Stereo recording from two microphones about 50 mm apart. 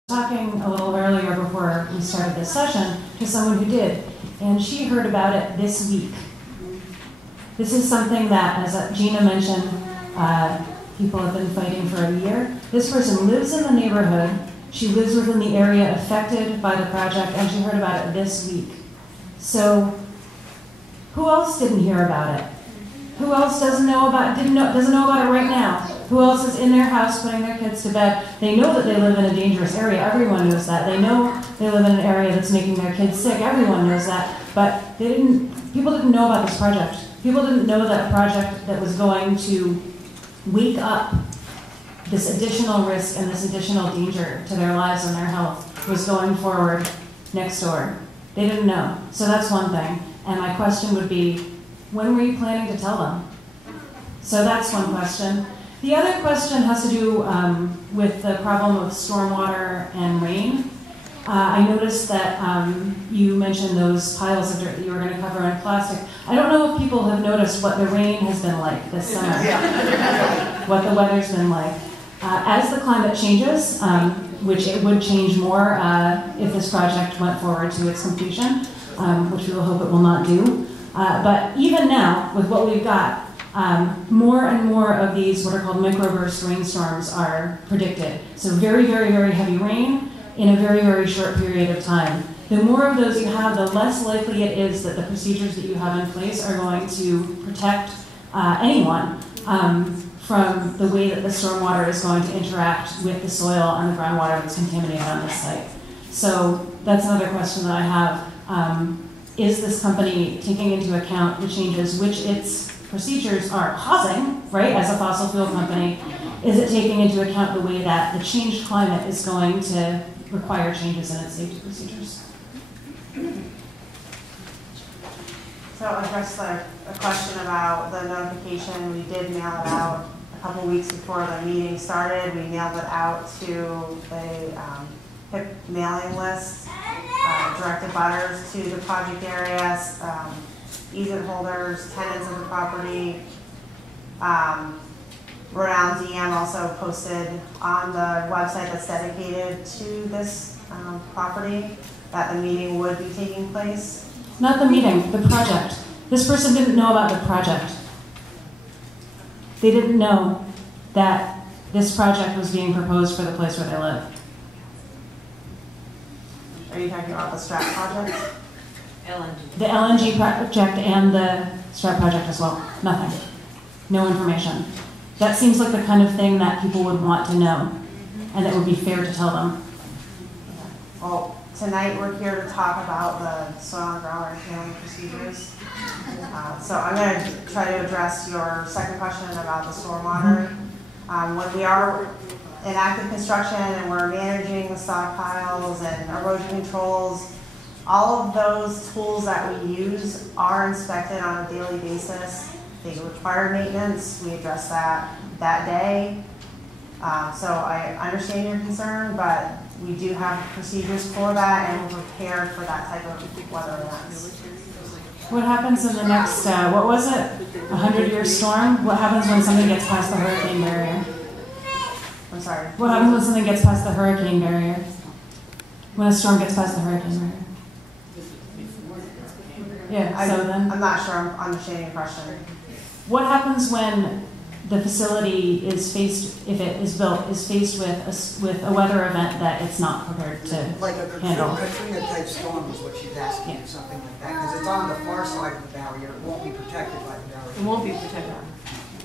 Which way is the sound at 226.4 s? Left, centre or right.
Centre.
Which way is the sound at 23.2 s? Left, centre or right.
Centre.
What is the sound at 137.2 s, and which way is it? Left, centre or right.
A woman's voice, centre.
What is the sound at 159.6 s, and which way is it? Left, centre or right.
A woman's voice, centre.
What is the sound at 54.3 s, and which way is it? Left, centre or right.
A woman's voice, centre.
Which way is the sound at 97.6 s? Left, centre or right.
Centre.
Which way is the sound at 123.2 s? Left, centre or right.
Centre.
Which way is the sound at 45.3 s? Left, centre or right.
Centre.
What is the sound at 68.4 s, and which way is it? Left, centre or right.
A woman's voice, centre.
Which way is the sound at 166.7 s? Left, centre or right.
Centre.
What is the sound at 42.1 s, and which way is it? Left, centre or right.
A woman's voice, centre.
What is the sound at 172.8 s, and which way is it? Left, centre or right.
A woman's voice, centre.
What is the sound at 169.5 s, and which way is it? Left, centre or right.
A woman's voice, centre.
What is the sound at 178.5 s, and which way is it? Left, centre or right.
A woman's voice, centre.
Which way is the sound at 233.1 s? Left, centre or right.
Centre.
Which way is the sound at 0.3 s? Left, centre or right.
Centre.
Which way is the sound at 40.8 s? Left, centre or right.
Centre.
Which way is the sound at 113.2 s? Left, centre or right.
Centre.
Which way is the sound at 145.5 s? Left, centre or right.
Centre.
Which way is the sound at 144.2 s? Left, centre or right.
Centre.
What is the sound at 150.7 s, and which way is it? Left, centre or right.
A woman's voice, centre.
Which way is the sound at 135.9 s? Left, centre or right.
Centre.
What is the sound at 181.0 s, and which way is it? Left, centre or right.
Speech, centre.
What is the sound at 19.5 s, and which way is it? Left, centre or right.
Speech, centre.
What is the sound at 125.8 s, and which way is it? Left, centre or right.
A woman's voice, centre.